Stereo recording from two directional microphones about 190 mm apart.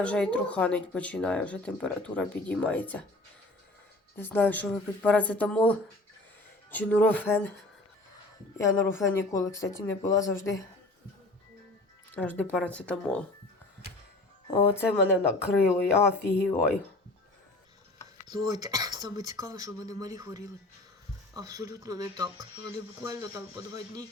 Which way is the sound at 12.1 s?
5° left (ahead or behind).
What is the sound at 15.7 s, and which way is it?
Speech, 10° left (ahead or behind).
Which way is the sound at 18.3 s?
20° right (ahead or behind).